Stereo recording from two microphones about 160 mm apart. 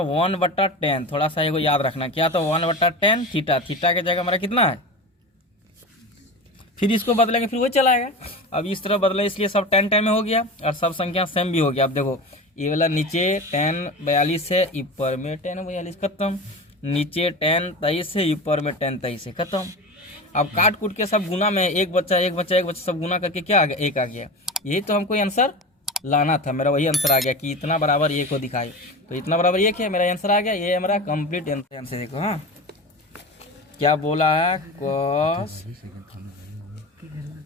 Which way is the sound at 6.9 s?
35° left (ahead or behind).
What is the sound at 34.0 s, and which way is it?
Speech, 40° left (ahead or behind).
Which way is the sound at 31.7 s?
35° left (ahead or behind).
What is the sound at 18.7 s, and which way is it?
Speech, 40° left (ahead or behind).